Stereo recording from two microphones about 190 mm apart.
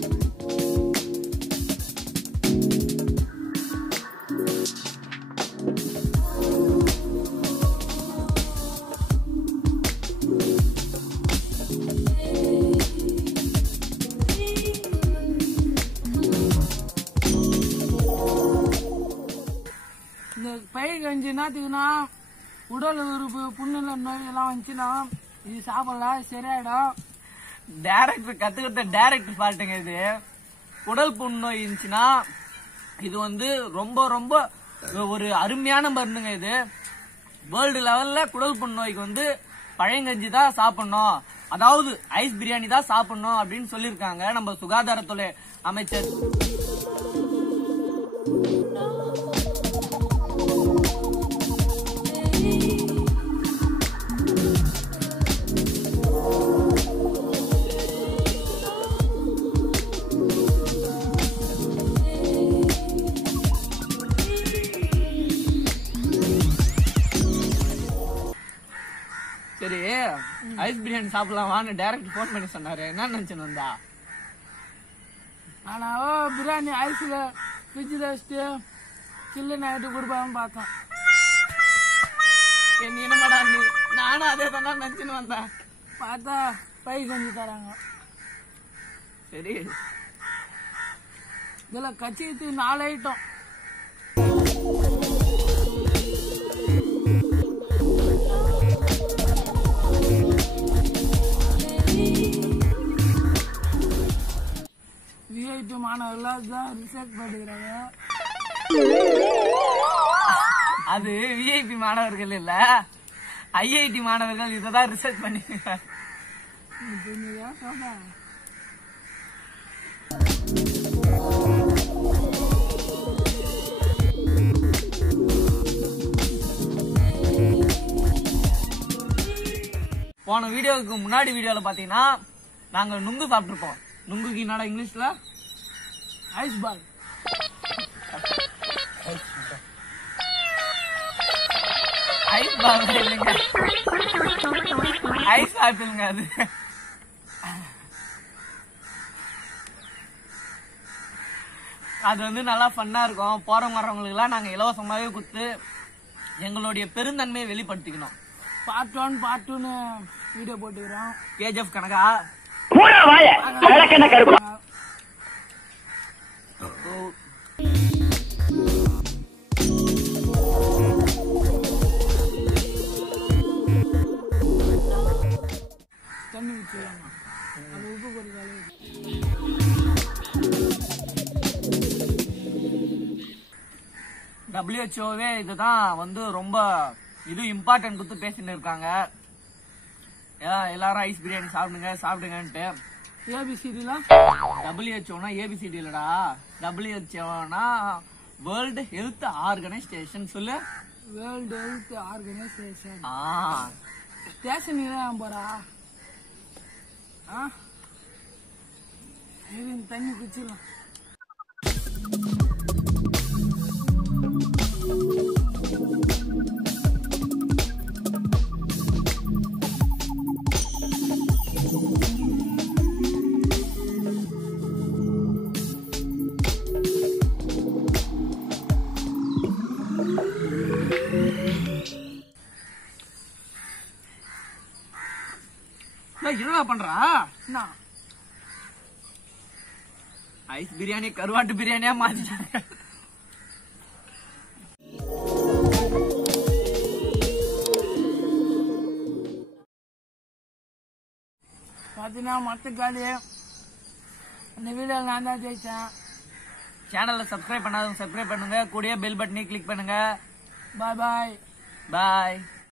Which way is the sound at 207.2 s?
10° right (ahead or behind).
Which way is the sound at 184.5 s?
10° left (ahead or behind).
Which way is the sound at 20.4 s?
10° right (ahead or behind).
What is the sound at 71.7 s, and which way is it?
Speech, 5° left (ahead or behind).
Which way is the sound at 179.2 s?
Centre (ahead or behind).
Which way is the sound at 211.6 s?
Centre (ahead or behind).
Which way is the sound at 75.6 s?
10° right (ahead or behind).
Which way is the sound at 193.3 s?
10° right (ahead or behind).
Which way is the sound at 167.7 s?
Centre (ahead or behind).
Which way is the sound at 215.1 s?
Centre (ahead or behind).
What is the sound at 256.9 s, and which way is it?
Speech, 5° left (ahead or behind).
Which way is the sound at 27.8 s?
10° left (ahead or behind).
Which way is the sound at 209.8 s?
10° right (ahead or behind).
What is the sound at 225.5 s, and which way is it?
Music, centre (ahead or behind).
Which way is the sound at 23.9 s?
5° right (ahead or behind).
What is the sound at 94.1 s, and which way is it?
Music, centre (ahead or behind).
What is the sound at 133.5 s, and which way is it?
Speech, 25° left (ahead or behind).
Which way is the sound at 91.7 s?
15° right (ahead or behind).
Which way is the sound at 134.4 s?
5° left (ahead or behind).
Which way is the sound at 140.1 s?
Centre (ahead or behind).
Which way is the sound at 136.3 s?
10° right (ahead or behind).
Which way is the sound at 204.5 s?
10° right (ahead or behind).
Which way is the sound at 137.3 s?
Centre (ahead or behind).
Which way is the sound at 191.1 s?
10° left (ahead or behind).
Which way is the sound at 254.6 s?
10° right (ahead or behind).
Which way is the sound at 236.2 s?
5° left (ahead or behind).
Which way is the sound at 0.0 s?
Centre (ahead or behind).